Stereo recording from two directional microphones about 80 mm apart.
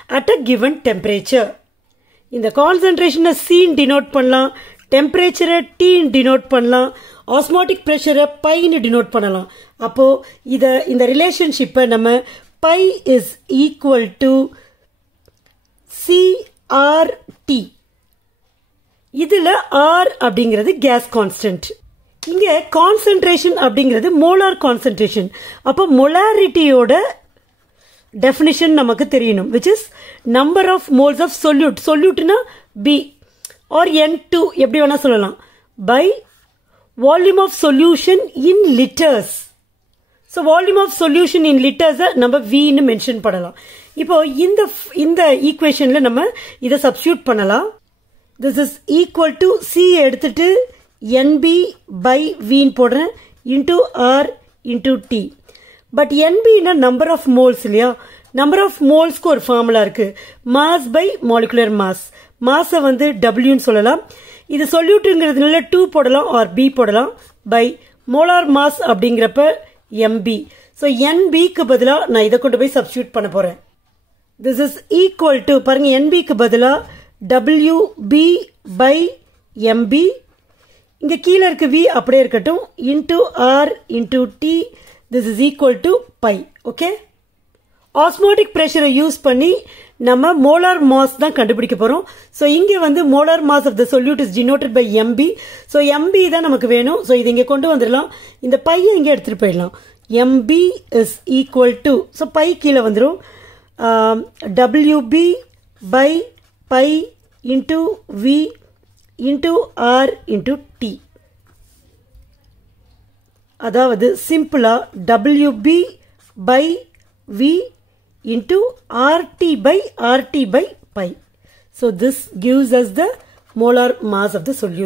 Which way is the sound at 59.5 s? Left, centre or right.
Centre.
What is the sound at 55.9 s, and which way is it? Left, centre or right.
A woman's voice, right.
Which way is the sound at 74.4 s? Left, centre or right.
Right.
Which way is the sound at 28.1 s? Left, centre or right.
Right.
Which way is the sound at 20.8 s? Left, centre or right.
Right.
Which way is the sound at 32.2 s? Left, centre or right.
Centre.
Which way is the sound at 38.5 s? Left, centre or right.
Right.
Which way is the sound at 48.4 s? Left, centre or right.
Right.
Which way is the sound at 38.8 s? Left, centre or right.
Right.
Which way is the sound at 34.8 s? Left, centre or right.
Right.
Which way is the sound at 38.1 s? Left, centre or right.
Right.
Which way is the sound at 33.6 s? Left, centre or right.
Centre.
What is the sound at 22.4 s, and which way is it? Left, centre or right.
A woman's voice, right.